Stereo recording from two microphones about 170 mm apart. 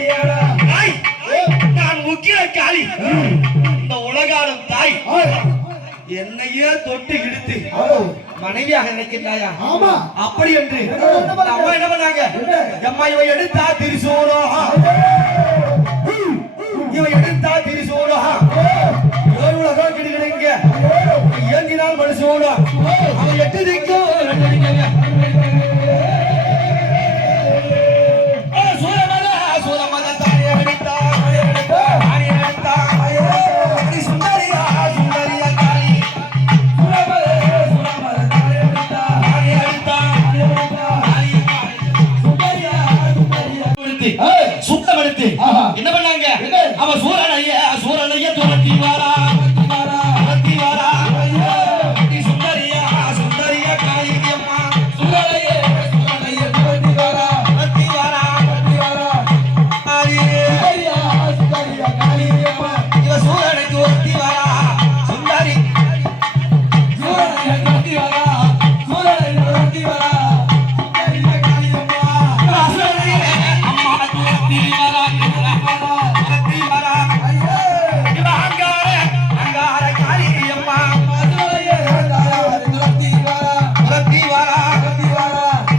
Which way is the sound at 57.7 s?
15° right (ahead or behind).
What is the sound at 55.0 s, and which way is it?
Music, 30° right (ahead or behind).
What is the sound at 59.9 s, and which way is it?
Music, 15° right (ahead or behind).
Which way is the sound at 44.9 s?
25° right (ahead or behind).